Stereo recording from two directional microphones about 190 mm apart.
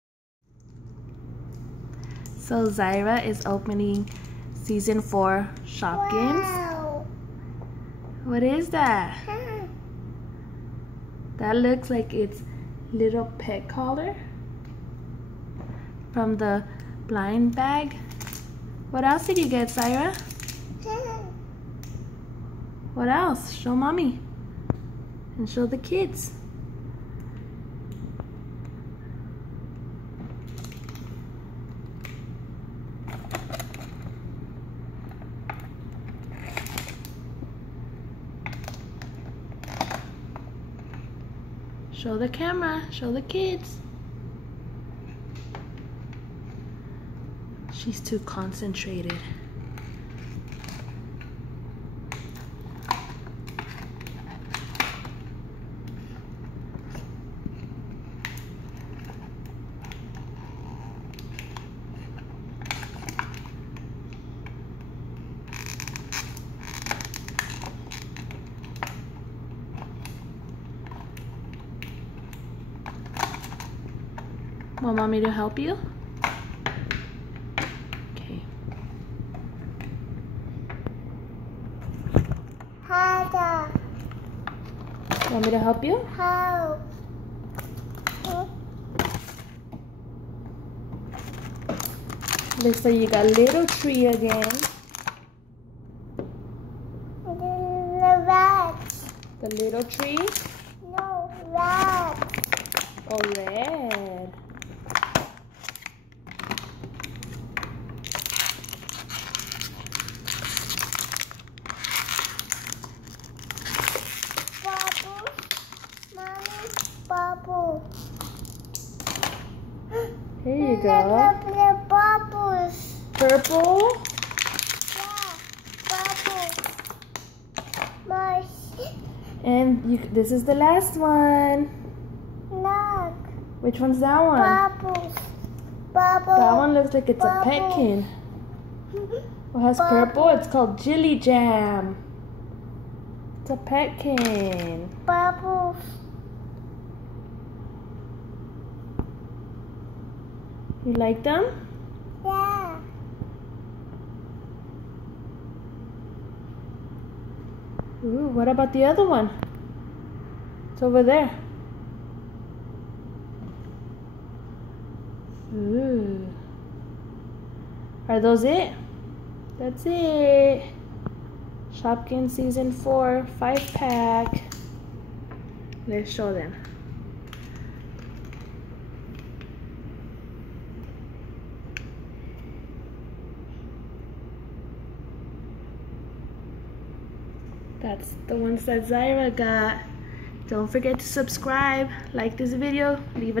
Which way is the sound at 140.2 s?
25° left (ahead or behind).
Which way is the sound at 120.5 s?
10° left (ahead or behind).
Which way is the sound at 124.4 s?
50° left (ahead or behind).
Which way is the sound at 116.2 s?
50° left (ahead or behind).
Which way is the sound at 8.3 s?
5° right (ahead or behind).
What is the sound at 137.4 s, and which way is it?
Speech, 25° left (ahead or behind).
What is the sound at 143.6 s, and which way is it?
A woman's voice, 15° left (ahead or behind).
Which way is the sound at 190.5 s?
5° left (ahead or behind).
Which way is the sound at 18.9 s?
5° right (ahead or behind).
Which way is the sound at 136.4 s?
25° left (ahead or behind).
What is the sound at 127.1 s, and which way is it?
Computer keyboard, 50° left (ahead or behind).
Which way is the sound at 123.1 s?
50° left (ahead or behind).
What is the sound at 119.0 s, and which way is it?
Typing, 50° left (ahead or behind).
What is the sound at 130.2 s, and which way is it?
A woman's voice, 20° left (ahead or behind).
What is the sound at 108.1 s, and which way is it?
Crumpling, 55° left (ahead or behind).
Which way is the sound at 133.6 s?
20° left (ahead or behind).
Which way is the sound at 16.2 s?
Centre (ahead or behind).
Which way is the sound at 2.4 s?
Centre (ahead or behind).